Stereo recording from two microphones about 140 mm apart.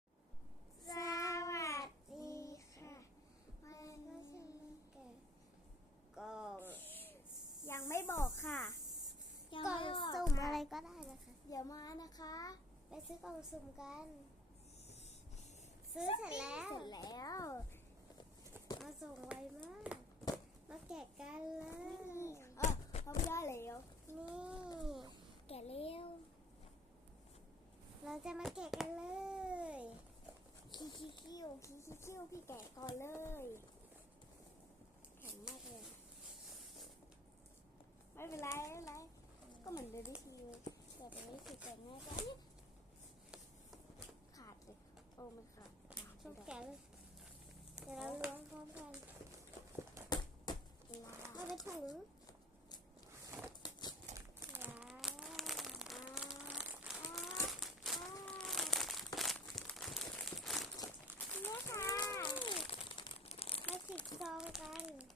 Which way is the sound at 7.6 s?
20° left (ahead or behind).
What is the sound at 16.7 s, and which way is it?
Speech, 30° left (ahead or behind).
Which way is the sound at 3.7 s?
25° left (ahead or behind).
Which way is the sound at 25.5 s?
45° left (ahead or behind).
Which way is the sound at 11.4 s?
25° left (ahead or behind).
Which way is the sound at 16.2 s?
5° right (ahead or behind).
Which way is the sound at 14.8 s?
50° left (ahead or behind).